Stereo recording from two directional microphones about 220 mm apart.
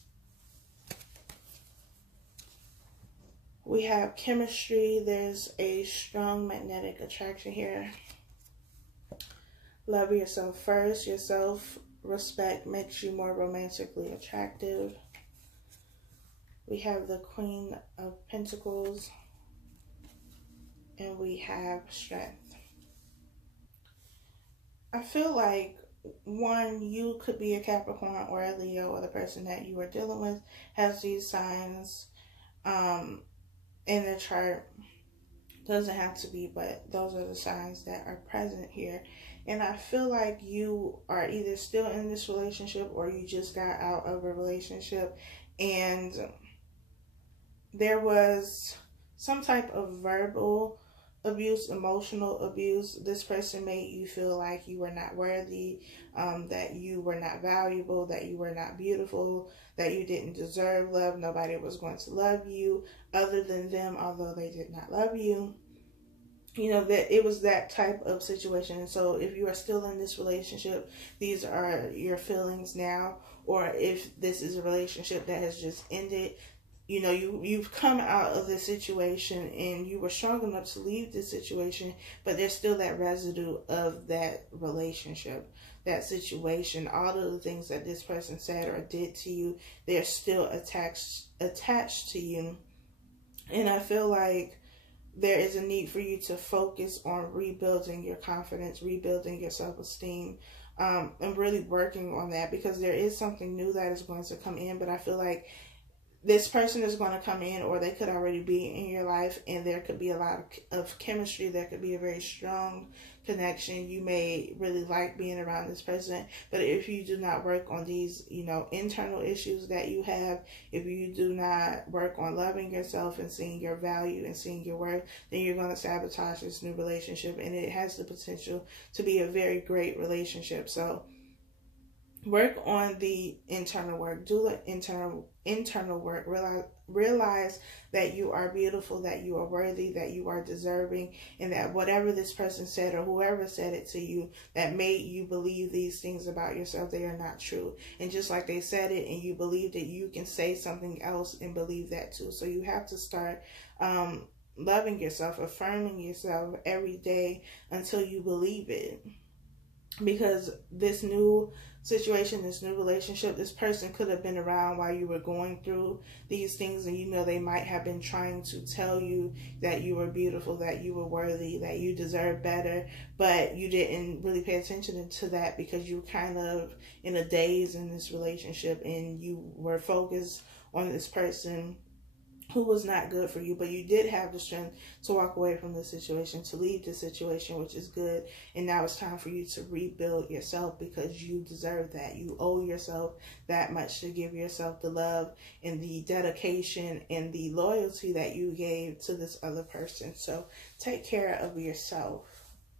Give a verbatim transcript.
We have chemistry. There's a strong magnetic attraction here. Love yourself first. Your self-respect makes you more romantically attractive. We have the Queen of Pentacles. And we have strength. I feel like, one, you could be a Capricorn or a Leo, or the person that you are dealing with has these signs um, in the chart. Doesn't have to be, but those are the signs that are present here. And I feel like you are either still in this relationship or you just got out of a relationship. And there was some type of verbal abuse, emotional abuse. This person made you feel like you were not worthy, um, that you were not valuable, that you were not beautiful, that you didn't deserve love. Nobody was going to love you other than them, although they did not love you. You know, that it was that type of situation. And so if you are still in this relationship, these are your feelings now. Or if this is a relationship that has just ended, you know, you, you've come out of this situation and you were strong enough to leave this situation, but there's still that residue of that relationship, that situation, all of the things that this person said or did to you, they're still attached, attached to you. And I feel like there is a need for you to focus on rebuilding your confidence, rebuilding your self-esteem, um, and really working on that, because there is something new that is going to come in. But I feel like this person is going to come in, or they could already be in your life, and there could be a lot of, of chemistry. There could be a very strong connection. You may really like being around this person, but if you do not work on these, you know, internal issues that you have, if you do not work on loving yourself and seeing your value and seeing your worth, then you're going to sabotage this new relationship, and it has the potential to be a very great relationship. So work on the internal work. Do the internal internal work. Realize, realize that you are beautiful, that you are worthy, that you are deserving, and that whatever this person said or whoever said it to you that made you believe these things about yourself, they are not true. And just like they said it and you believed it, you can say something else and believe that too. So you have to start um, loving yourself, affirming yourself every day until you believe it. Because this new situation, this new relationship, this person could have been around while you were going through these things, and you know they might have been trying to tell you that you were beautiful, that you were worthy, that you deserve better, but you didn't really pay attention to that because you were kind of in a daze in this relationship, and you were focused on this person who was not good for you. But you did have the strength to walk away from the situation, to leave the situation, which is good. And now it's time for you to rebuild yourself, because you deserve that. You owe yourself that much to give yourself the love and the dedication and the loyalty that you gave to this other person. So take care of yourself.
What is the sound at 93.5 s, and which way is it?
Speech, 40° right (ahead or behind).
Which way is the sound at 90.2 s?
40° right (ahead or behind).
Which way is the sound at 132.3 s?
40° right (ahead or behind).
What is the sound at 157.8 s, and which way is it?
Speech, 40° right (ahead or behind).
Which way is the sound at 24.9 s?
40° right (ahead or behind).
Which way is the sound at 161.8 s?
40° right (ahead or behind).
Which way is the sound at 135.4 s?
40° right (ahead or behind).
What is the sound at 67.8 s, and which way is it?
Speech, 40° right (ahead or behind).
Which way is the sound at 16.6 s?
40° right (ahead or behind).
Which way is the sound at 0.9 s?
45° right (ahead or behind).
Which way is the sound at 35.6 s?
40° right (ahead or behind).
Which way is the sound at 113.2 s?
40° right (ahead or behind).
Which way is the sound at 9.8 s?
40° right (ahead or behind).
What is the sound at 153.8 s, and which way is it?
Speech, 40° right (ahead or behind).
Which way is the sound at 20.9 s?
40° right (ahead or behind).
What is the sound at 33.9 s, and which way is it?
Speech, 45° right (ahead or behind).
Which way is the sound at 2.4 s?
45° right (ahead or behind).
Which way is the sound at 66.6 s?
40° right (ahead or behind).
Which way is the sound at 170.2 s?
40° right (ahead or behind).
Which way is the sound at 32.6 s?
40° right (ahead or behind).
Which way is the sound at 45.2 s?
45° right (ahead or behind).